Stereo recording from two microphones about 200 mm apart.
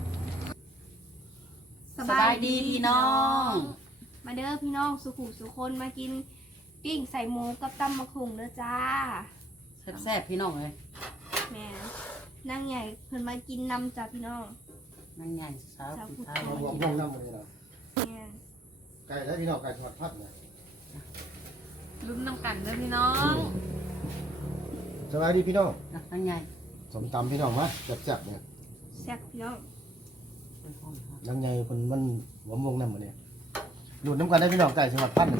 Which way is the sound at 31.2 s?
25° right (ahead or behind).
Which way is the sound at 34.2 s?
20° right (ahead or behind).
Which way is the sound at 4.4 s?
5° left (ahead or behind).